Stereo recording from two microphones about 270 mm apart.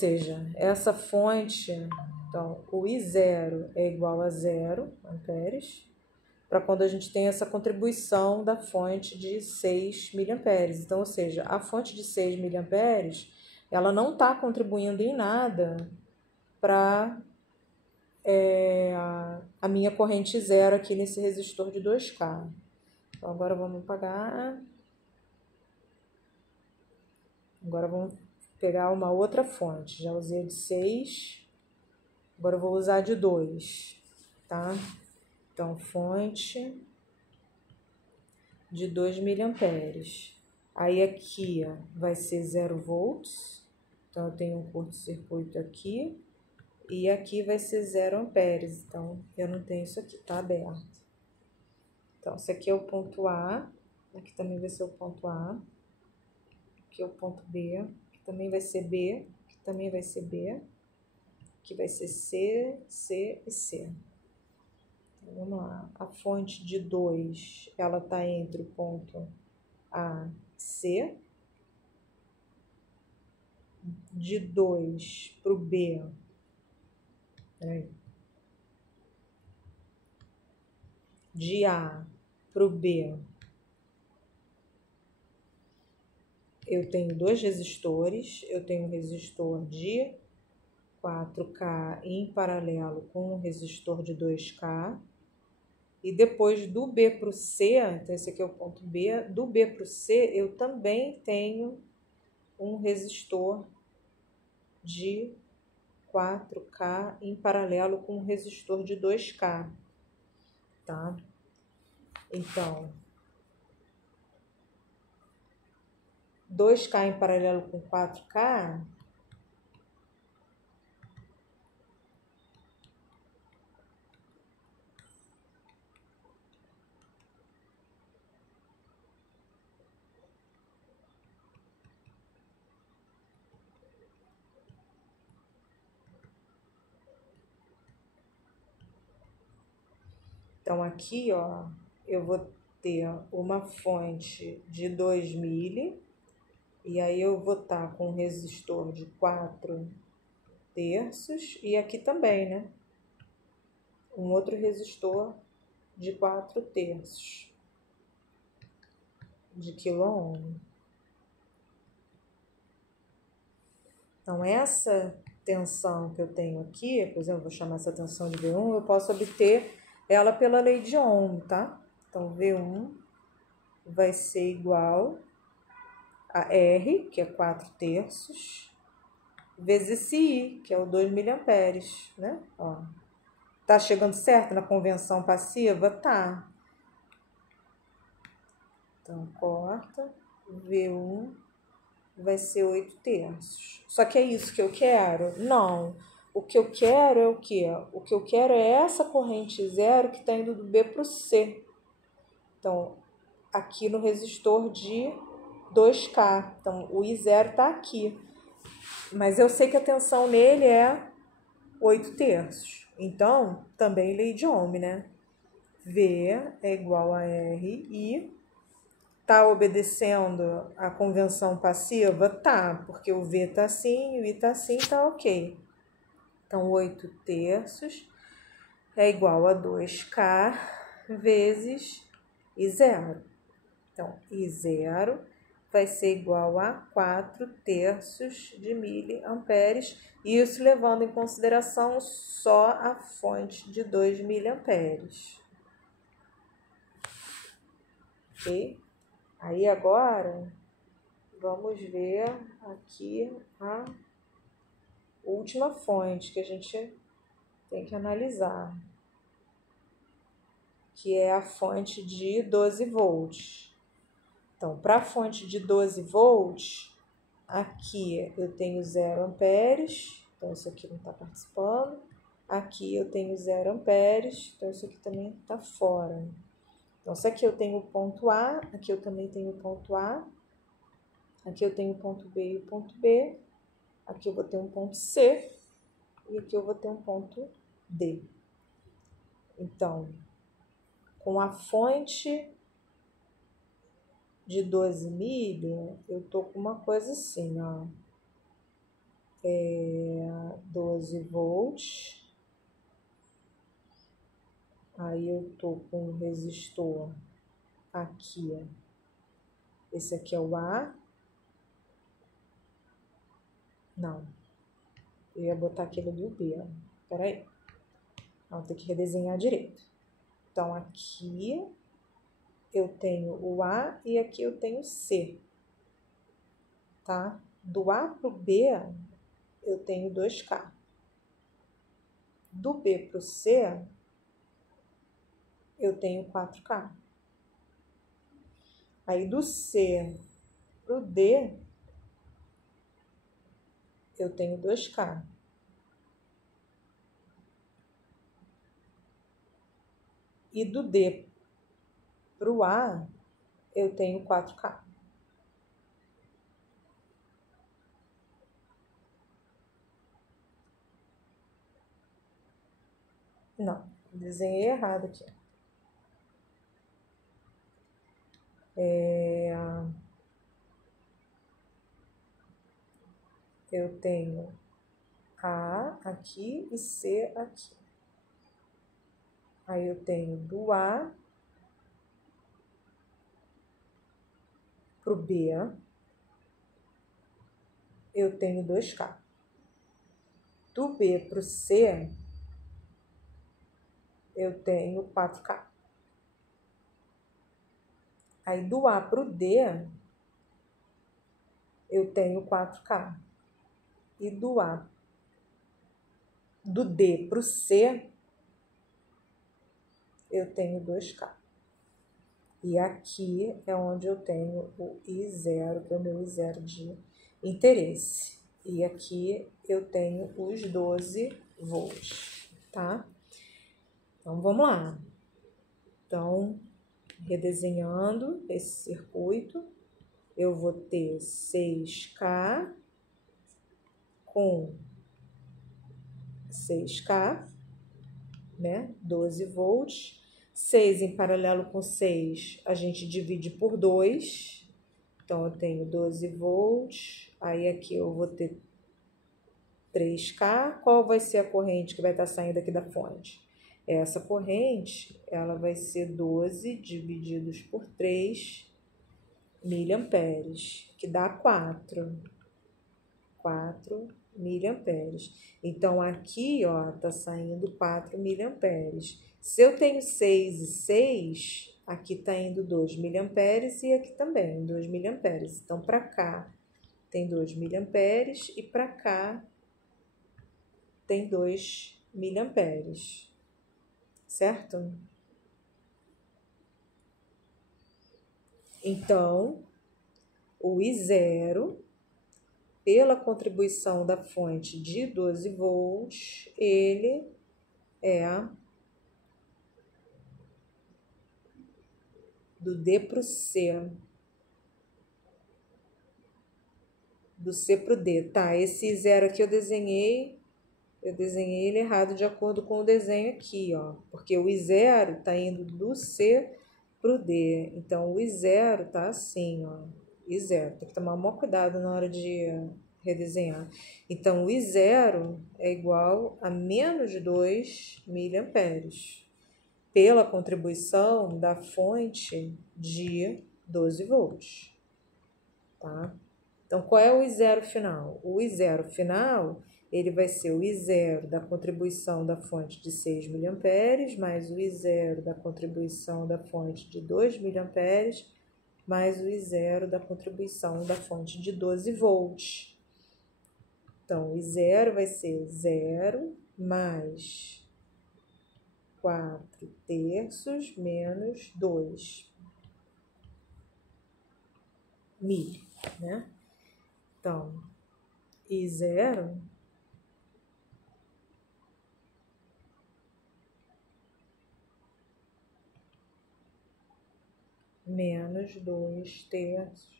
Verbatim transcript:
seja, essa fonte, então, o I zero é igual a zero amperes, para quando a gente tem essa contribuição da fonte de seis miliamperes. Então, ou seja, a fonte de seis miliamperes, ela não está contribuindo em nada para é, a, a minha corrente zero aqui nesse resistor de dois K. Então, agora vamos apagar. Agora vamos pegar uma outra fonte. Já usei a de seis, agora eu vou usar a de dois, tá? Então, fonte de dois miliamperes. Aí aqui, ó, vai ser zero volts. Então, eu tenho um curto-circuito aqui. E aqui vai ser zero amperes. Então, eu não tenho isso aqui, tá aberto. Então, esse aqui é o ponto A. Aqui também vai ser o ponto A. Aqui é o ponto B. Aqui também vai ser B. Aqui também vai ser B. Aqui vai ser C, C e C. Vamos lá, a fonte de dois, ela está entre o ponto A e C. De dois para o B. Peraí. De A para o B, eu tenho dois resistores. Eu tenho um resistor de quatro K em paralelo com um resistor de dois K. E depois do B para o C, então esse aqui é o ponto B, do B para o C eu também tenho um resistor de quatro K em paralelo com um resistor de dois K, tá? Então, dois K em paralelo com quatro K, então, aqui, ó, eu vou ter uma fonte de dois mili, e aí eu vou estar com um resistor de quatro terços, e aqui também, né? Um outro resistor de quatro terços de quilo-ohm. Então, essa tensão que eu tenho aqui, por exemplo, eu vou chamar essa tensão de V um, eu posso obter ela pela lei de Ohm, tá? Então, V um vai ser igual a R, que é quatro terços, vezes I, que é o dois miliamperes, né? Ó, tá chegando certo na convenção passiva? Tá. Então, corta, V um vai ser oito terços. Só que é isso que eu quero? Não. O que eu quero é o quê? O que eu quero é essa corrente zero que está indo do B para o C. Então, aqui no resistor de dois K. Então, o I zero está aqui. Mas eu sei que a tensão nele é oito terços. Então, também lei de Ohm, né? V é igual a R I. Está obedecendo a convenção passiva? Tá, porque o V está assim, o I está assim, tá ok. Então, oito terços é igual a dois K vezes I zero. Então, I zero vai ser igual a quatro terços de miliamperes. Isso levando em consideração só a fonte de dois miliamperes. Ok? Aí, agora, vamos ver aqui a última fonte que a gente tem que analisar, que é a fonte de doze volts. Então, para a fonte de doze volts, aqui eu tenho zero amperes, então isso aqui não está participando. Aqui eu tenho zero amperes, então isso aqui também está fora. Então, se aqui eu tenho o ponto A, aqui eu também tenho o ponto A, aqui eu tenho o ponto B e o ponto B, aqui eu vou ter um ponto C e aqui eu vou ter um ponto D. Então, com a fonte de doze mili, eu tô com uma coisa assim, ó. é, doze volts. Aí eu tô com o resistor aqui, ó. Esse aqui é o A. Não. Eu ia botar aquele ali o B, ó. Pera aí. Vamos ter que redesenhar direito. Então, aqui eu tenho o A e aqui eu tenho o C. Tá? Do A pro B, eu tenho dois K. Do B pro C, eu tenho quatro K. Aí, do C pro D, eu tenho dois K. E do D pro A, eu tenho quatro K. Não, desenhei errado aqui. É... Eu tenho A aqui e C aqui. Aí eu tenho do A pro B, eu tenho dois K. Do B pro C, eu tenho quatro K. Aí do A pro D, eu tenho quatro K. E do A, do D pro C, eu tenho dois K. E aqui é onde eu tenho o I zero, que é o meu I zero de interesse. E aqui eu tenho os doze volts, tá? Então, vamos lá. Então, redesenhando esse circuito, eu vou ter seis K com seis K, né? doze volts. seis em paralelo com seis, a gente divide por dois. Então, eu tenho doze volts. Aí, aqui eu vou ter três K. Qual vai ser a corrente que vai estar saindo aqui da fonte? Essa corrente, ela vai ser doze divididos por três miliamperes, que dá quatro. quatro miliamperes. Então, aqui, ó, tá saindo quatro miliamperes. Se eu tenho seis e seis, aqui tá indo dois miliamperes e aqui também, dois miliamperes. Então, para cá tem dois miliamperes e para cá tem dois miliamperes. Certo? Então, o I zero, pela contribuição da fonte de doze volts, ele é do D para o C. Do C para o D, tá? Esse I zero aqui eu desenhei... Eu desenhei ele errado de acordo com o desenho aqui, ó. Porque o I zero tá indo do C pro D. Então, o I zero tá assim, ó. I zero. Tem que tomar maior cuidado na hora de redesenhar. Então, o I zero é igual a menos dois miliamperes. Pela contribuição da fonte de doze volts. Tá? Então, qual é o I zero final? O I zero final... ele vai ser o I zero da contribuição da fonte de seis miliamperes, mais o I zero da contribuição da fonte de dois miliamperes, mais o I zero da contribuição da fonte de doze volts. Então, o I zero vai ser zero mais quatro terços menos dois mil, né? Então, I zero... menos dois terços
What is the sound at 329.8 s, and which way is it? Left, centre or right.
A woman's voice, left.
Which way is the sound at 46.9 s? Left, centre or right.
Left.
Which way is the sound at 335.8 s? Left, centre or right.
Left.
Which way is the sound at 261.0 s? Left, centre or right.
Centre.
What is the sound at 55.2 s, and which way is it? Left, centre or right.
Speech, left.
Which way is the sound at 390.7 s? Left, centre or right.
Left.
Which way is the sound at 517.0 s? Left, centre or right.
Left.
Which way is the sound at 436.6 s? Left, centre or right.
Left.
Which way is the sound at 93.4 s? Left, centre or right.
Left.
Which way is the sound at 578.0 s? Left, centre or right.
Left.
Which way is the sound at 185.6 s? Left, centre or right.
Left.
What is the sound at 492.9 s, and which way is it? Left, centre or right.
Speech, left.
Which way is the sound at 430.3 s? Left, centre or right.
Left.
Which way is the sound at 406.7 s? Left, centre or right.
Centre.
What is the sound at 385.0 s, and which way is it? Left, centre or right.
Speech, centre.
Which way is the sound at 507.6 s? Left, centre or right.
Left.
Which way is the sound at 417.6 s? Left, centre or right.
Centre.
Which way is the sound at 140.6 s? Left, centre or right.
Left.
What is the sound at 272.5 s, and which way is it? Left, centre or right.
Speech, left.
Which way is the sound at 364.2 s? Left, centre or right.
Left.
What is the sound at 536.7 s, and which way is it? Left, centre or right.
Speech, left.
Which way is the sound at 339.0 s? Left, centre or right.
Left.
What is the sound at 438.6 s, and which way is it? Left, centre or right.
Speech, left.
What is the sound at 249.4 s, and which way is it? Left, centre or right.
Speech, centre.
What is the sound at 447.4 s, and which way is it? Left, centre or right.
Speech, left.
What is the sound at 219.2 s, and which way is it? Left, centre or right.
A woman's voice, left.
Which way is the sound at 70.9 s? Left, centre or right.
Left.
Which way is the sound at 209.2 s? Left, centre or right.
Left.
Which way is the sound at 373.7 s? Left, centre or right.
Centre.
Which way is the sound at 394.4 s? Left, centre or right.
Centre.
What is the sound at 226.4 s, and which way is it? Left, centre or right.
Speech, left.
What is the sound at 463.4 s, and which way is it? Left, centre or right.
Speech, left.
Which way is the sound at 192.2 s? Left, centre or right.
Left.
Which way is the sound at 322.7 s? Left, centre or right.
Centre.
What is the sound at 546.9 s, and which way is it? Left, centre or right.
Speech, left.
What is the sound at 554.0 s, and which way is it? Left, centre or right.
Speech, left.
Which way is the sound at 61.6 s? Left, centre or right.
Left.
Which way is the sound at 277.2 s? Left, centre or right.
Left.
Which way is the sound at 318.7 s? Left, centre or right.
Left.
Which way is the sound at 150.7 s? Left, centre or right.
Left.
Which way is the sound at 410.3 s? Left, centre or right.
Centre.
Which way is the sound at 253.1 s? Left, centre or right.
Centre.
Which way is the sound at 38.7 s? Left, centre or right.
Left.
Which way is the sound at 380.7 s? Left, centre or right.
Centre.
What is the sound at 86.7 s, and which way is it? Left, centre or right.
Speech, left.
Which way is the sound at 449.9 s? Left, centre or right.
Left.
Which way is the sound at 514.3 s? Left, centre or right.
Left.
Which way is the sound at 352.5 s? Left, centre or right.
Left.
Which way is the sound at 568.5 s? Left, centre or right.
Left.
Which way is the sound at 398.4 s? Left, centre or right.
Centre.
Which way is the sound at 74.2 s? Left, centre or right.
Left.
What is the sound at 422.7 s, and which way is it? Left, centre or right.
Speech, left.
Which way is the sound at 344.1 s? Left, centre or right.
Left.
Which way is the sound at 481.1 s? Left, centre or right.
Left.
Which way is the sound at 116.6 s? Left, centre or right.
Left.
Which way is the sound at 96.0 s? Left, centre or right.
Left.